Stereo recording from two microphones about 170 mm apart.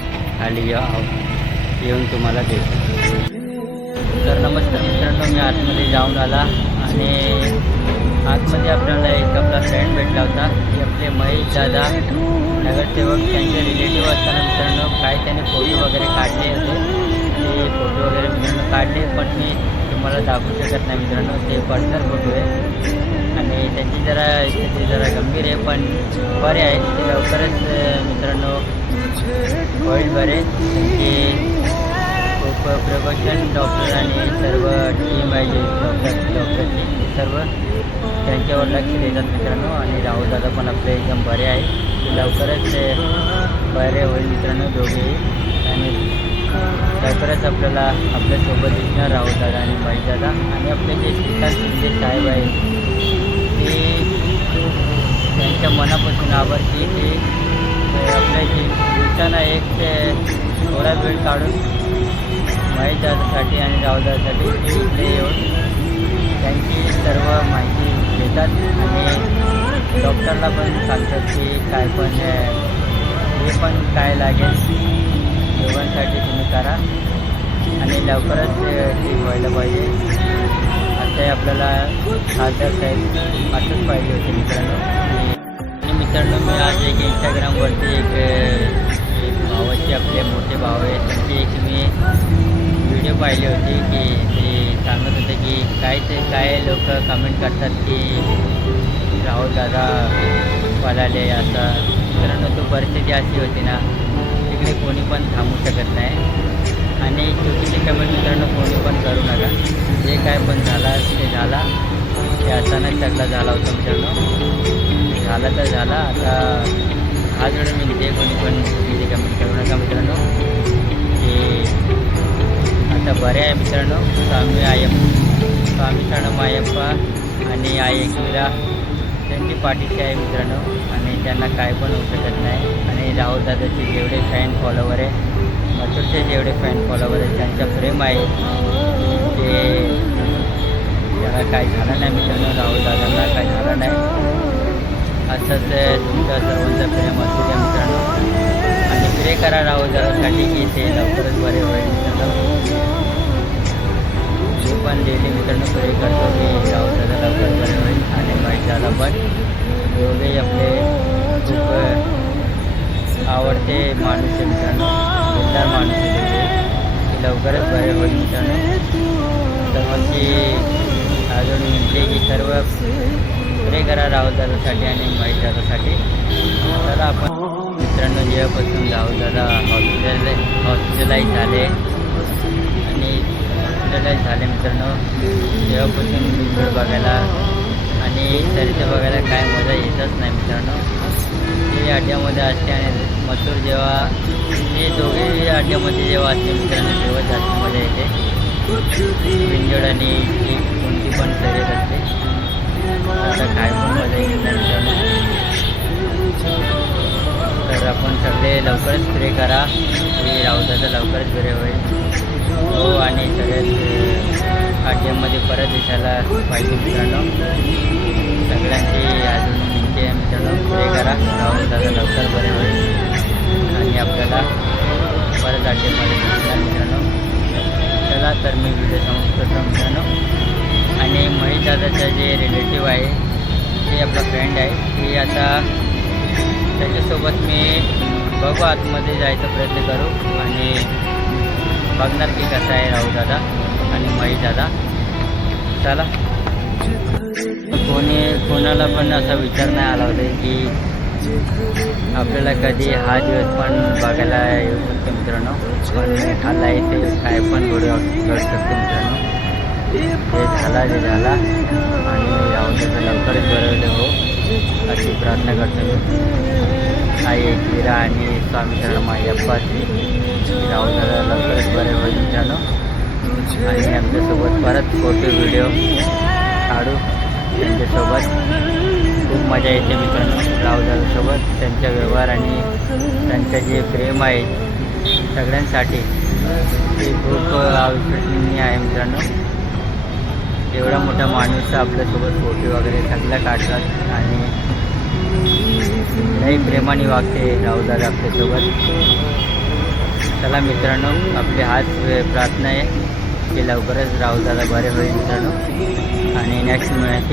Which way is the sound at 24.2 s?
15° right (ahead or behind).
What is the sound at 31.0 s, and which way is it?
Music, 20° right (ahead or behind).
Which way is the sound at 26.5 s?
15° right (ahead or behind).